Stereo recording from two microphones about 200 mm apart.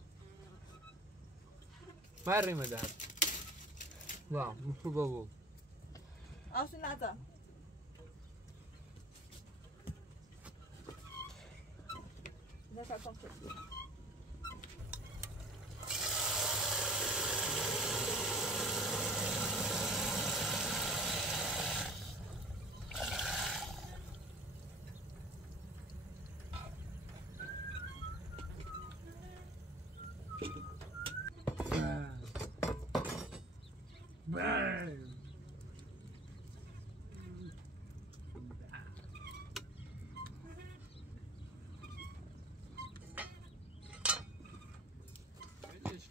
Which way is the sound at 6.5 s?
45° left (ahead or behind).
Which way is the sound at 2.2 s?
10° right (ahead or behind).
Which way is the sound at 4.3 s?
10° right (ahead or behind).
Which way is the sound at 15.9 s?
Centre (ahead or behind).